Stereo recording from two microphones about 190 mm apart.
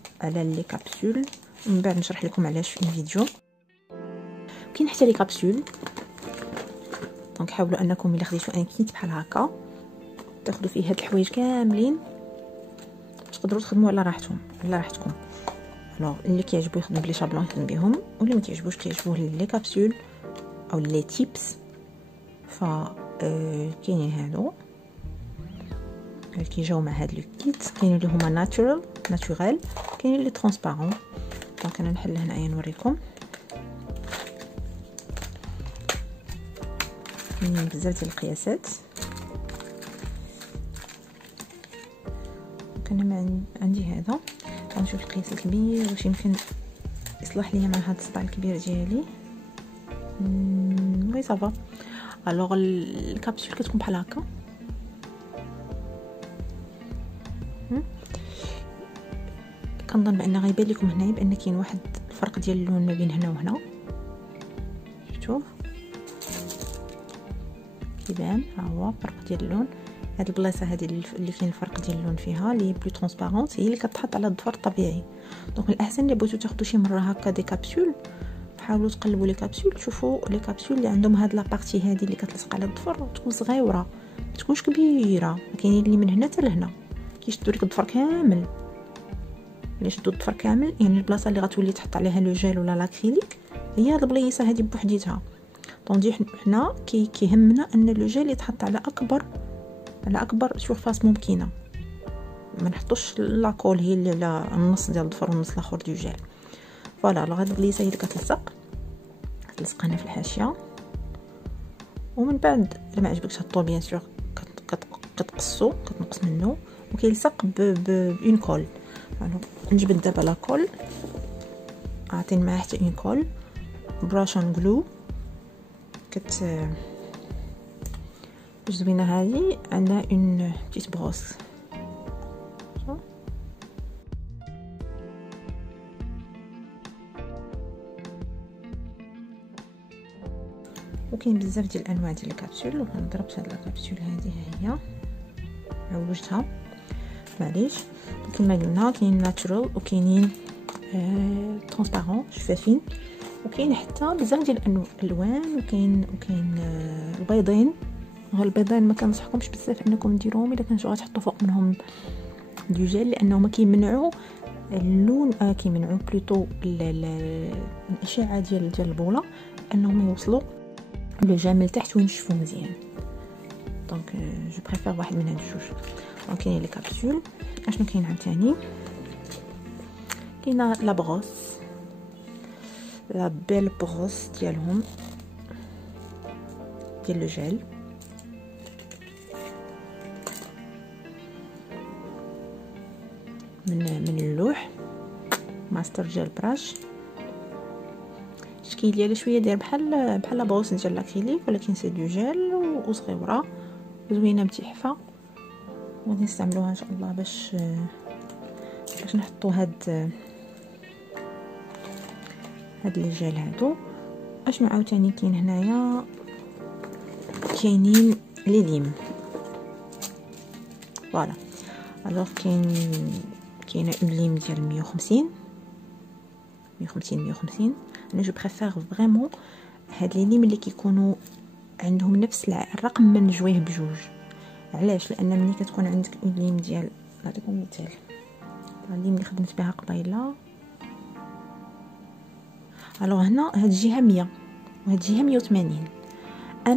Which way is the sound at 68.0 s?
Centre (ahead or behind).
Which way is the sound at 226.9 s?
Centre (ahead or behind).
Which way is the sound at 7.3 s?
Centre (ahead or behind).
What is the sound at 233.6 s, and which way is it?
Speech, 5° right (ahead or behind).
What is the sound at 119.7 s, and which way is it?
Speech, 40° right (ahead or behind).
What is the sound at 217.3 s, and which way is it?
Speech, centre (ahead or behind).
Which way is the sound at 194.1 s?
Centre (ahead or behind).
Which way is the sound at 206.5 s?
15° right (ahead or behind).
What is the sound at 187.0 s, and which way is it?
Speech, 10° right (ahead or behind).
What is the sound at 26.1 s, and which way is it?
Speech, centre (ahead or behind).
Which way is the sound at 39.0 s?
5° right (ahead or behind).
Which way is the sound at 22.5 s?
5° right (ahead or behind).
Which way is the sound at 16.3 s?
5° right (ahead or behind).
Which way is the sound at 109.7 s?
Centre (ahead or behind).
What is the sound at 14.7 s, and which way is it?
Chopping, 5° left (ahead or behind).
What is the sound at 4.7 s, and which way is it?
Music, 5° left (ahead or behind).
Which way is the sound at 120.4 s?
Centre (ahead or behind).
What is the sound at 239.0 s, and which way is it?
Speech, 15° right (ahead or behind).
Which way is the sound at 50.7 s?
Centre (ahead or behind).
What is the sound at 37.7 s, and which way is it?
Speech, 10° left (ahead or behind).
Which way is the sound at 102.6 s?
Centre (ahead or behind).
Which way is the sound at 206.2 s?
Centre (ahead or behind).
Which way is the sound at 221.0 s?
5° right (ahead or behind).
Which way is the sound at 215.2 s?
5° left (ahead or behind).